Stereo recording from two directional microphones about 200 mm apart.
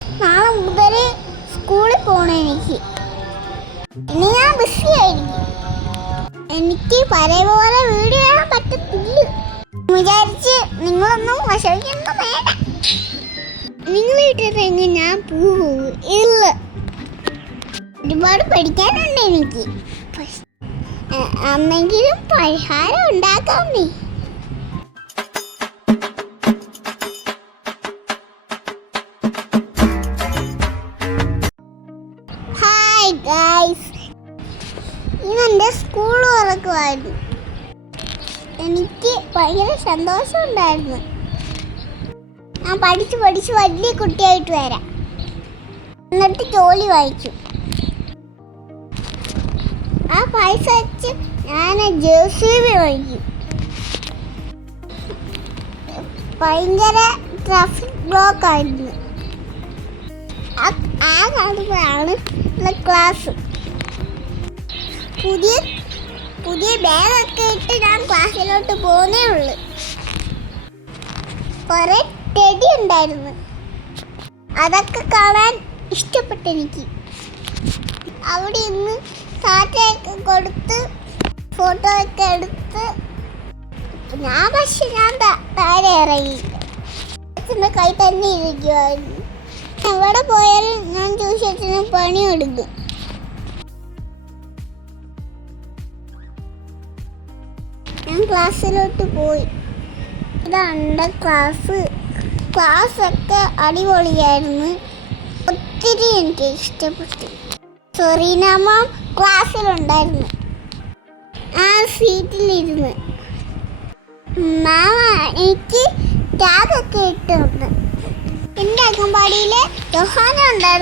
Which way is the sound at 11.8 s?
25° right (ahead or behind).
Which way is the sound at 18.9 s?
55° right (ahead or behind).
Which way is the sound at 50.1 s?
30° right (ahead or behind).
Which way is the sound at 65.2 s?
50° right (ahead or behind).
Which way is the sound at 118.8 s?
30° right (ahead or behind).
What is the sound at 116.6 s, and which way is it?
A child's voice, 40° right (ahead or behind).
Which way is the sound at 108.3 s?
15° right (ahead or behind).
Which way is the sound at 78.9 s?
20° right (ahead or behind).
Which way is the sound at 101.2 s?
10° right (ahead or behind).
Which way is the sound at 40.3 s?
15° right (ahead or behind).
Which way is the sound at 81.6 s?
15° right (ahead or behind).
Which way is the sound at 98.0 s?
25° right (ahead or behind).